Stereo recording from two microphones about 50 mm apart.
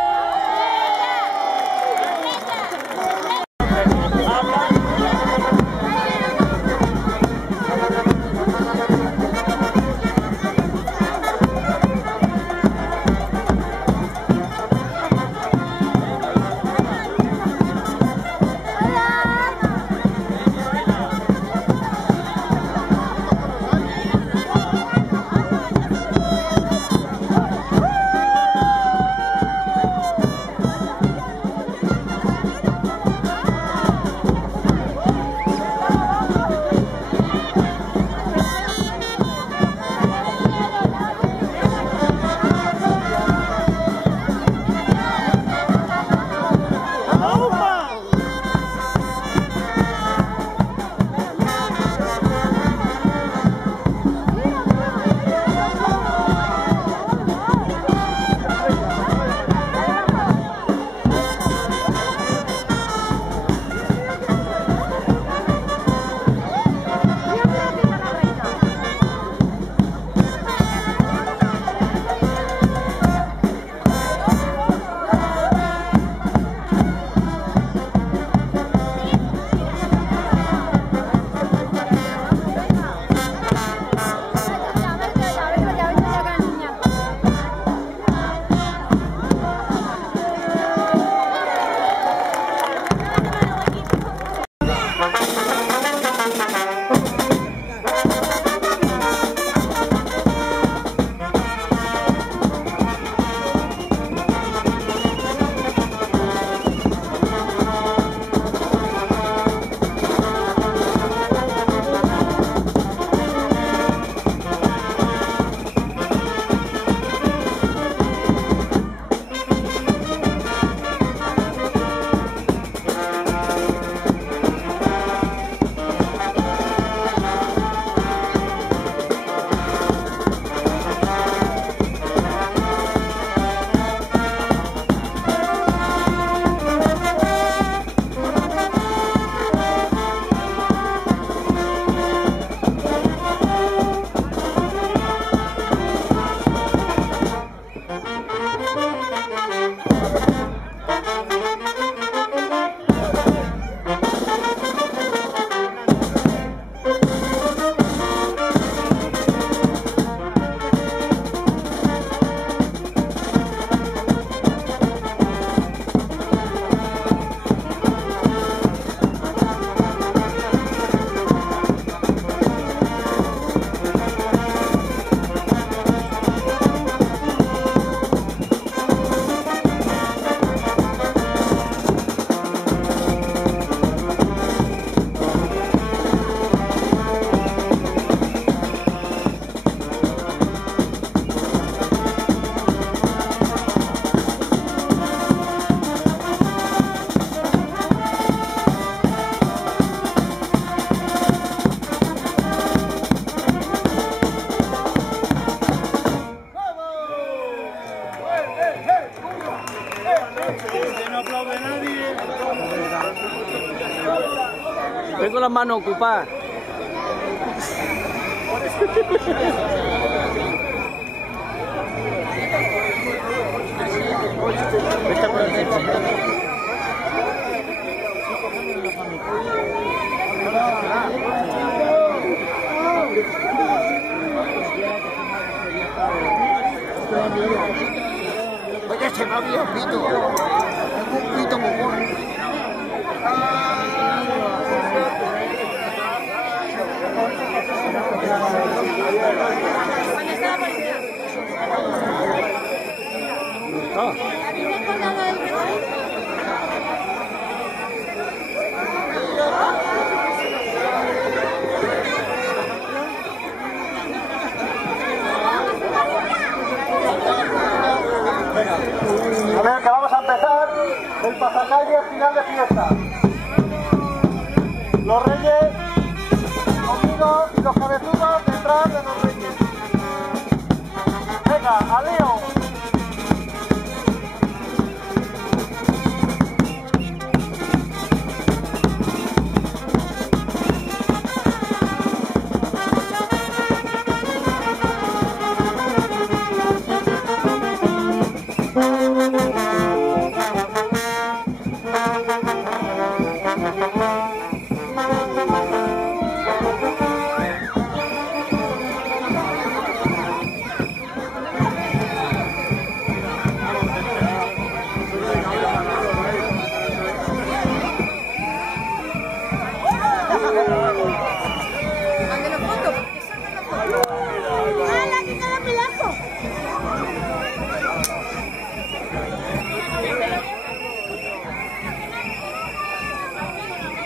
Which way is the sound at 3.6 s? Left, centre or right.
Centre.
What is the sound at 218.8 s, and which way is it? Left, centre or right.
A man's voice, centre.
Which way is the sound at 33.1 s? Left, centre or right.
Left.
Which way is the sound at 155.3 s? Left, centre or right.
Right.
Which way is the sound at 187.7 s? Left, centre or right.
Right.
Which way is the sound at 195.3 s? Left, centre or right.
Centre.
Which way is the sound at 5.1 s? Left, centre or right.
Centre.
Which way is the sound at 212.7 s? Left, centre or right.
Centre.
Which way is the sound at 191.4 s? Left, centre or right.
Right.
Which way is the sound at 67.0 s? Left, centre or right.
Centre.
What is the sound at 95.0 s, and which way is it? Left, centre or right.
Music, centre.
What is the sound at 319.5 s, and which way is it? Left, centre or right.
Music, centre.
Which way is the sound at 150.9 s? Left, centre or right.
Centre.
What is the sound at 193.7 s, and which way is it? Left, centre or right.
Music, right.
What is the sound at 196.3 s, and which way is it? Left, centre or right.
Music, centre.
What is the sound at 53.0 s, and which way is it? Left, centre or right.
Music, centre.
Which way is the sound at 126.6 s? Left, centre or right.
Right.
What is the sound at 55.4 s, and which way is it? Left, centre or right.
Music, left.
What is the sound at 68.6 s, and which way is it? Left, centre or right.
Music, left.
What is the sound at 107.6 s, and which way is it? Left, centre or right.
Music, centre.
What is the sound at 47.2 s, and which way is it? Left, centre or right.
Run, centre.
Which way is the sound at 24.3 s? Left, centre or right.
Centre.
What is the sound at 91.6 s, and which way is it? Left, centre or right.
Run, centre.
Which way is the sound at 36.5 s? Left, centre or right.
Left.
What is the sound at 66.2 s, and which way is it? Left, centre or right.
Music, centre.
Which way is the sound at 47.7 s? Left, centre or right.
Centre.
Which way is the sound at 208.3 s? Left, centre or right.
Centre.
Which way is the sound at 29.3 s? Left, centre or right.
Left.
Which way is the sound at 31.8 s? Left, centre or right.
Left.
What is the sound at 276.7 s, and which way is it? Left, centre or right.
Music, centre.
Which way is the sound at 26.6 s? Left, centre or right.
Left.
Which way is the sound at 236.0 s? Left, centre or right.
Centre.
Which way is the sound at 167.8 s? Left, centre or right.
Left.